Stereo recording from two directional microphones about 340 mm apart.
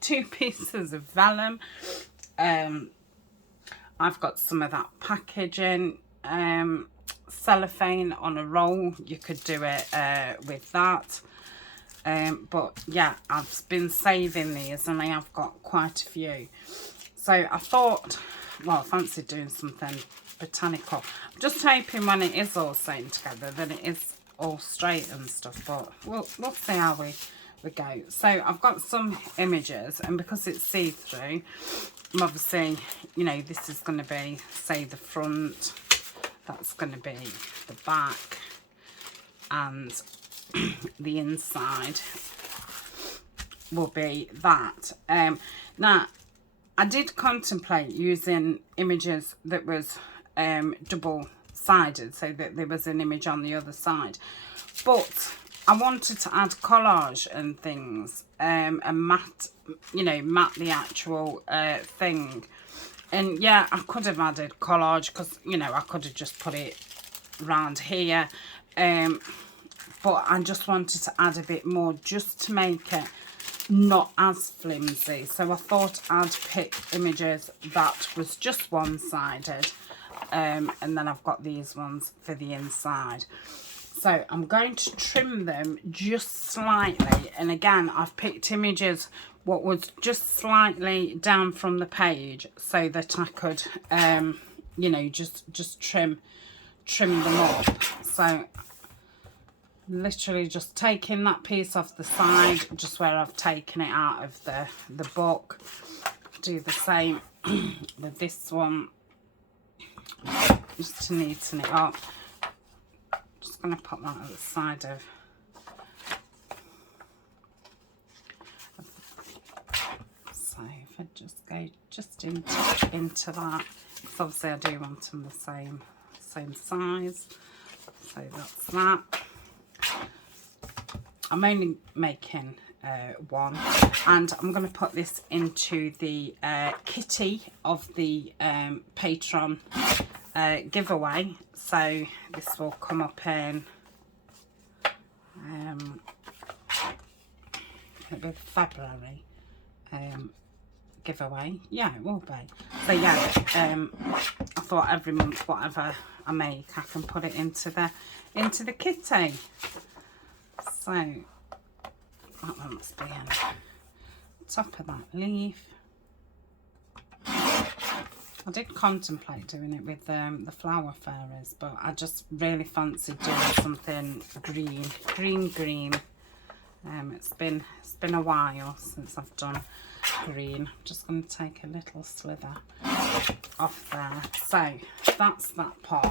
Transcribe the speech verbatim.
two pieces of vellum. Um, I've got some of that packaging, um, cellophane on a roll. You could do it uh, with that. Um, but yeah, I've been saving these and I have got quite a few. So I thought, well, I fancied doing something botanical. I'm just hoping when it is all sewn together that it is all straight and stuff, but we'll, we'll see how we, we go. So I've got some images, and because it's see-through, I'm obviously, you know, this is going to be, say, the front, that's going to be the back, and the inside will be that. Um, now, I did contemplate using images that was um, double-sided, so that there was an image on the other side. But I wanted to add collage and things, um, and mat, you know, mat the actual uh, thing. And yeah, I could have added collage because, you know, I could have just put it round here. Um, but I just wanted to add a bit more just to make it not as flimsy. So I thought I'd pick images that was just one-sided. Um, and then I've got these ones for the inside. So I'm going to trim them just slightly. And again, I've picked images what was just slightly down from the page so that I could, um, you know, just, just trim, trim them up. So literally just taking that piece off the side, just where I've taken it out of the, the book. Do the same with this one, just to neaten it up. Just going to put that at the side of, so if I just go just into, into that, because obviously I do want them the same, same size, so that's that. I'm only making uh, one, and I'm going to put this into the uh, kitty of the um, Patreon uh, giveaway. So this will come up in um, with February um, giveaway. Yeah, it will be. So yeah, um, I thought every month whatever I make, I can put it into the into the kitty. So that one must be on top of that leaf. I did contemplate doing it with um, the flower fairies, but I just really fancied doing something green, green, green. Um, it's been it's been a while since I've done green. I'm just going to take a little slither off there. So that's that part.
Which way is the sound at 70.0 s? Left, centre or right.
Centre.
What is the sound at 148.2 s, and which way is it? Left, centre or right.
Speech, centre.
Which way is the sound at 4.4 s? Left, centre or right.
Centre.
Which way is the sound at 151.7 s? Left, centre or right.
Centre.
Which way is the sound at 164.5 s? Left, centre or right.
Centre.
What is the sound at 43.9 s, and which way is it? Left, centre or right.
Speech, centre.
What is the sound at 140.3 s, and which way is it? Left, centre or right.
Speech, centre.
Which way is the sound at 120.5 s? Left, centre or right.
Centre.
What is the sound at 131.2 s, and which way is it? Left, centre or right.
Speech, centre.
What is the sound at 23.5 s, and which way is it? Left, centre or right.
Speech, centre.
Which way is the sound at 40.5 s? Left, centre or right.
Centre.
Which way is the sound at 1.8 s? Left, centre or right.
Centre.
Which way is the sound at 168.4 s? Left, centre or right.
Centre.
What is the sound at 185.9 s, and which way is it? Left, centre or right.
Speech, right.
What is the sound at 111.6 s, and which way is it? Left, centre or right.
Speech, centre.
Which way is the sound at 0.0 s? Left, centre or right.
Centre.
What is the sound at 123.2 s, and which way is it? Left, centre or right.
Speech, centre.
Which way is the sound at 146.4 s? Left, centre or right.
Centre.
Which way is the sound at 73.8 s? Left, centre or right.
Centre.